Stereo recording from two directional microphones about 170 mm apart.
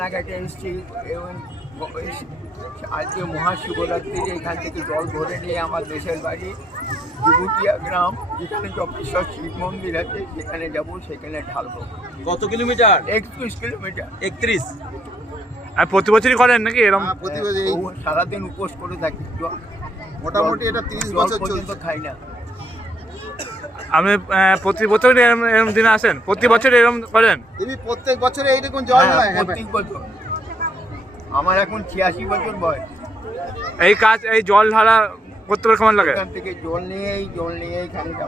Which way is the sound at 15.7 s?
5° left (ahead or behind).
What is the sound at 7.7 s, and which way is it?
Speech, 10° left (ahead or behind).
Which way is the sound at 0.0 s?
10° left (ahead or behind).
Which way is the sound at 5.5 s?
5° left (ahead or behind).